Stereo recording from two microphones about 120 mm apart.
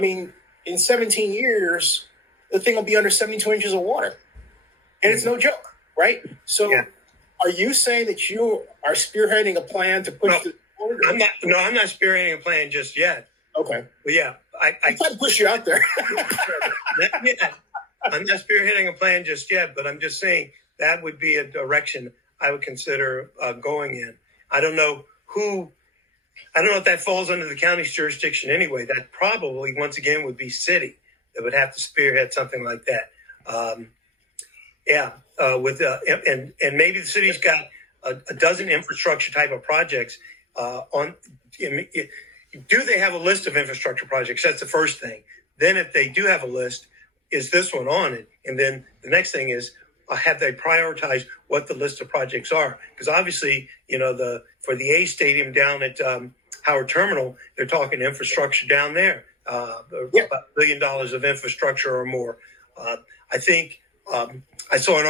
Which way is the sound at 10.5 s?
15° right (ahead or behind).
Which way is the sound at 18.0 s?
15° right (ahead or behind).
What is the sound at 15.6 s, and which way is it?
A man's voice, 20° right (ahead or behind).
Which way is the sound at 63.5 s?
15° right (ahead or behind).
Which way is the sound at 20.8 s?
55° left (ahead or behind).